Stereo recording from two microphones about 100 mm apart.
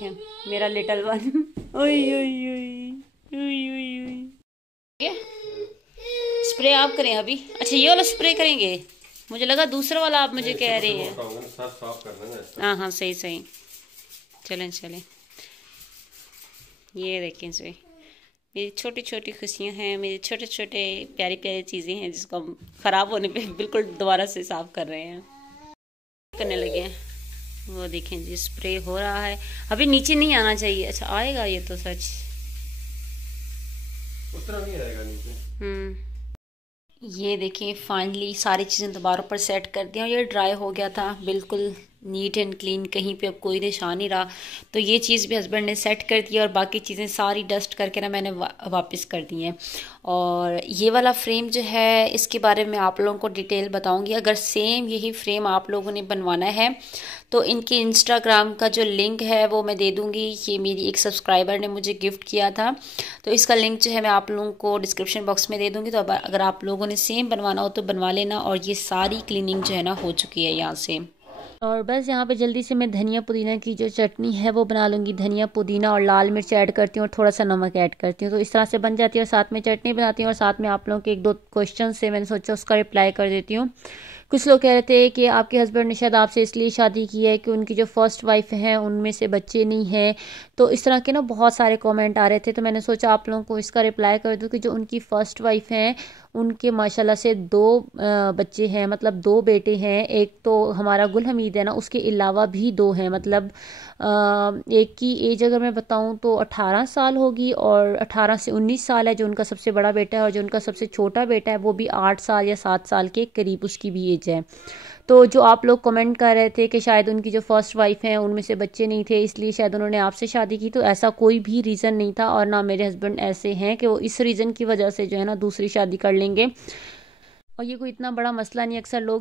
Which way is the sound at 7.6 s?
5° right (ahead or behind).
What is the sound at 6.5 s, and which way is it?
A woman's voice, 15° left (ahead or behind).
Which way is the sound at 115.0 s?
35° right (ahead or behind).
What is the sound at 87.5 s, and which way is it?
A woman's voice, 35° right (ahead or behind).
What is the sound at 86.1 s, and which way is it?
A woman's voice, 40° right (ahead or behind).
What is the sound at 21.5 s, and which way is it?
A woman's voice, 10° right (ahead or behind).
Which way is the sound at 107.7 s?
40° right (ahead or behind).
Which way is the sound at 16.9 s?
5° right (ahead or behind).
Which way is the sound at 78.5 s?
40° right (ahead or behind).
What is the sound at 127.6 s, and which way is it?
Speech, 35° right (ahead or behind).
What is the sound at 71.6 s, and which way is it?
A woman's voice, 45° right (ahead or behind).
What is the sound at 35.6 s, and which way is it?
A woman's voice, 10° right (ahead or behind).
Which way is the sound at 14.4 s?
5° right (ahead or behind).